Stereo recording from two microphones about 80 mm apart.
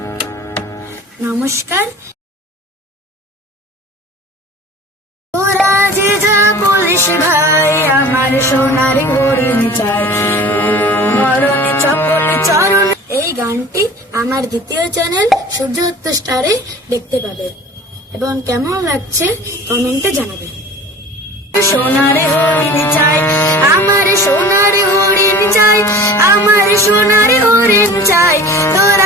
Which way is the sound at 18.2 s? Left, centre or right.
Right.